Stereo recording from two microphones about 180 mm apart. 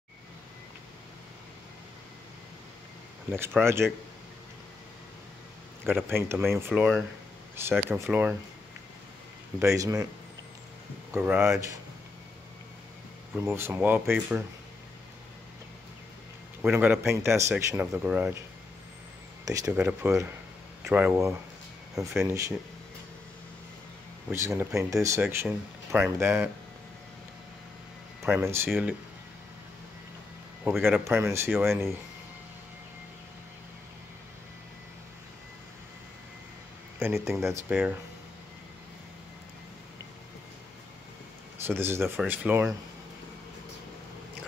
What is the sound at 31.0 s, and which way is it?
Speech, 15° right (ahead or behind).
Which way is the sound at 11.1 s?
10° right (ahead or behind).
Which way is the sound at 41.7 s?
15° right (ahead or behind).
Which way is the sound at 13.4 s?
15° right (ahead or behind).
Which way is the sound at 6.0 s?
10° right (ahead or behind).